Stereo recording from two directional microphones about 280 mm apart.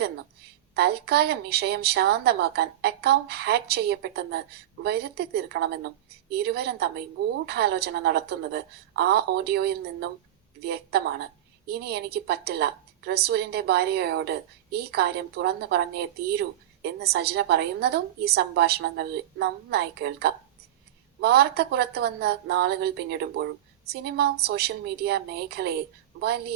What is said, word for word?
മാറ്റുന്നു. തൽക്കാലം വിഷയം ശാന്തമാക്കാൻ അക്കൗണ്ട് ഹാക്ക് ചെയ്യപ്പെട്ടെന്ന് വരുത്തി തീർക്കണമെന്നും ഇരുവരും തമ്മിൽ ഗൂഢാലോചന നടത്തുന്നത് ആ ഓഡിയോയിൽ നിന്നും വ്യക്തമാണ്. ഇനി എനിക്ക് പറ്റില്ല, റസൂലിന്റെ ഭാര്യയോട് ഈ കാര്യം തുറന്നു പറഞ്ഞേ തീരൂ എന്ന് സജ്ന പറയുന്നതും ഈ സംഭാഷണങ്ങളിൽ നന്നായി കേൾക്കാം. വാർത്ത പുറത്തു വന്ന നാളുകൾ പിന്നിടുമ്പോഴും സിനിമ, സോഷ്യൽ മീഡിയ മേഖലയിൽ വലിയ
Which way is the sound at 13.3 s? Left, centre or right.
Right.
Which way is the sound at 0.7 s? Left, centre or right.
Right.